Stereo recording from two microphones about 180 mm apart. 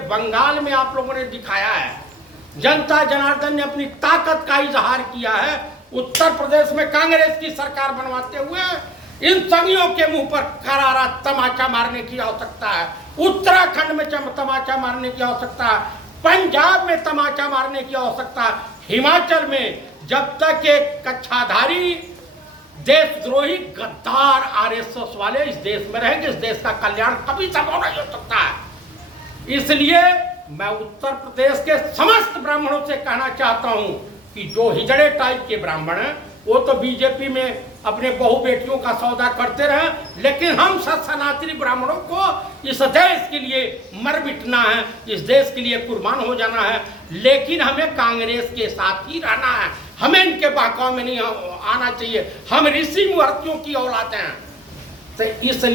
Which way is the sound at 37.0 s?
5° right (ahead or behind).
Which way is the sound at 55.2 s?
20° right (ahead or behind).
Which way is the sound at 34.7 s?
5° right (ahead or behind).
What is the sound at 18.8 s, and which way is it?
A man's voice, centre (ahead or behind).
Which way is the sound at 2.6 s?
Centre (ahead or behind).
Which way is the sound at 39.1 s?
5° right (ahead or behind).